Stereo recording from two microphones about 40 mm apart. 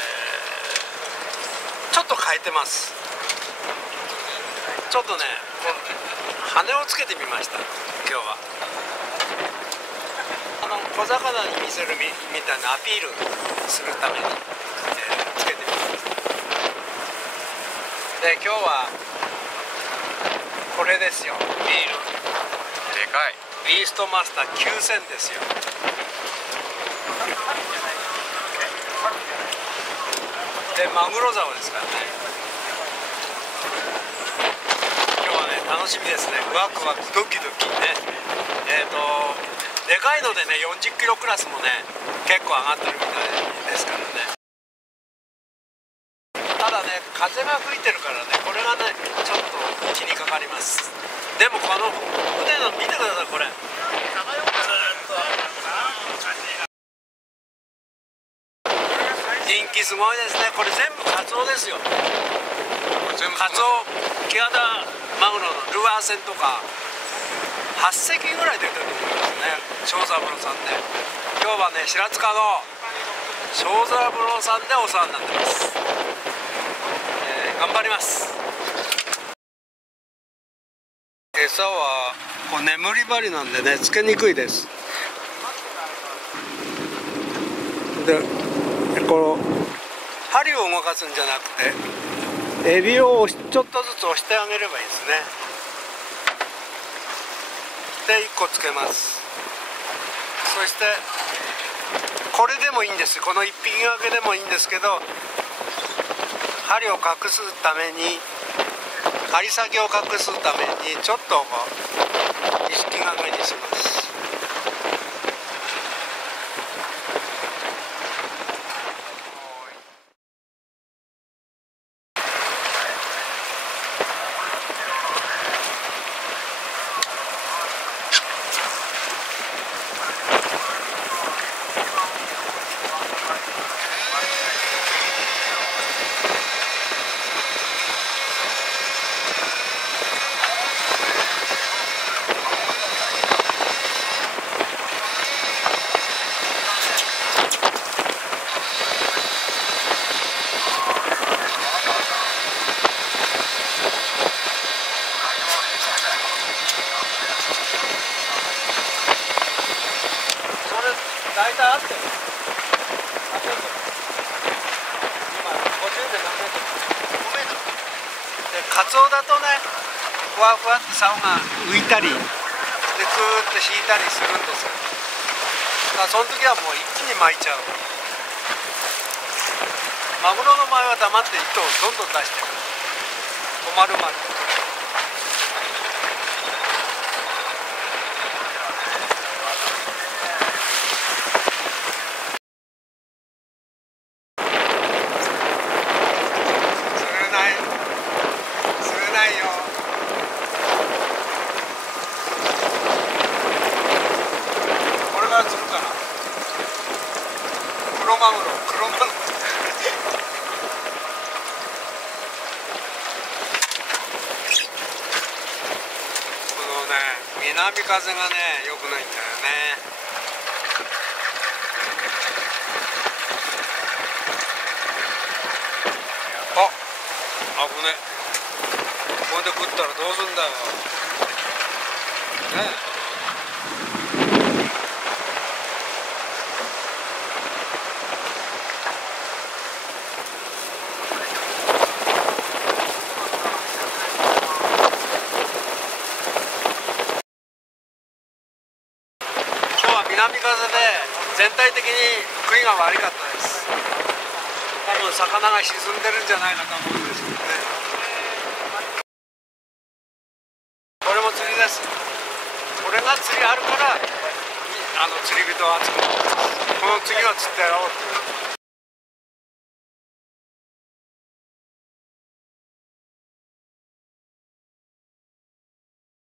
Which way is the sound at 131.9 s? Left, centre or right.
Centre.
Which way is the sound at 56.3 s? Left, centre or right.
Centre.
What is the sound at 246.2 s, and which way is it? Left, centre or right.
Rain on surface, left.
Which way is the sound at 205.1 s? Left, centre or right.
Centre.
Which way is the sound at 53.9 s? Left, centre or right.
Centre.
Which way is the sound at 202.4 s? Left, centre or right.
Centre.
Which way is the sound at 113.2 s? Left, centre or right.
Centre.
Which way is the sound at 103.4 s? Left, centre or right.
Centre.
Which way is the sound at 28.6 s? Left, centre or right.
Centre.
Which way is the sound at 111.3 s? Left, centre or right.
Centre.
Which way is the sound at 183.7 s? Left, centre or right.
Centre.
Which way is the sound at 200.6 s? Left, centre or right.
Right.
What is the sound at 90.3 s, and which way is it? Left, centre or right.
Speech, right.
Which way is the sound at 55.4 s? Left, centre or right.
Centre.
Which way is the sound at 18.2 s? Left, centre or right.
Centre.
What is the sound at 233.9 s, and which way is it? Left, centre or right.
Thunder, left.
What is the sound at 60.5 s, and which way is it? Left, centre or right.
Speech, centre.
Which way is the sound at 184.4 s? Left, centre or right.
Centre.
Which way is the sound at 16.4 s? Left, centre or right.
Right.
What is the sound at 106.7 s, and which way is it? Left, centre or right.
Speech, right.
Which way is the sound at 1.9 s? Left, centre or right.
Centre.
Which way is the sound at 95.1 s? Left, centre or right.
Right.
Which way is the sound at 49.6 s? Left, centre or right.
Right.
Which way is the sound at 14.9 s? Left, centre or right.
Centre.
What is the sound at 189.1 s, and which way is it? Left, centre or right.
Boat, left.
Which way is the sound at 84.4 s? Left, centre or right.
Right.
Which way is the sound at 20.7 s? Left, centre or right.
Centre.